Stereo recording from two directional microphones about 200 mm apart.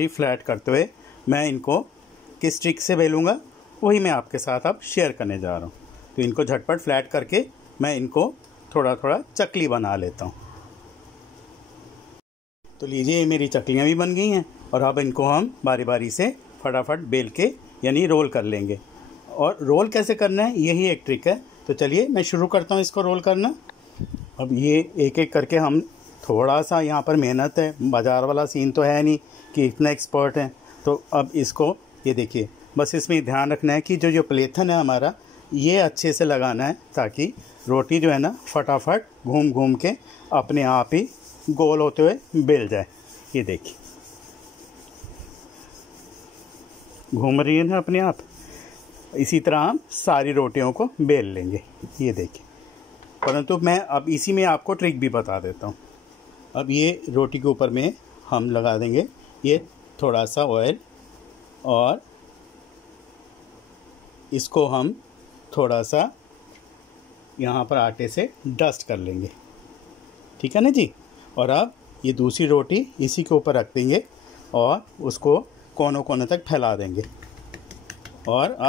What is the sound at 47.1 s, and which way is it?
Speech, 10° left (ahead or behind).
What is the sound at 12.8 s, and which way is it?
Speech, 20° left (ahead or behind).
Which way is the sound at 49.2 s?
10° left (ahead or behind).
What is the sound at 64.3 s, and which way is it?
Speech, 25° left (ahead or behind).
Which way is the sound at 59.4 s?
35° left (ahead or behind).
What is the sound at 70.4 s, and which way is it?
Speech, 30° left (ahead or behind).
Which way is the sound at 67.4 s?
50° left (ahead or behind).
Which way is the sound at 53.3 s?
15° left (ahead or behind).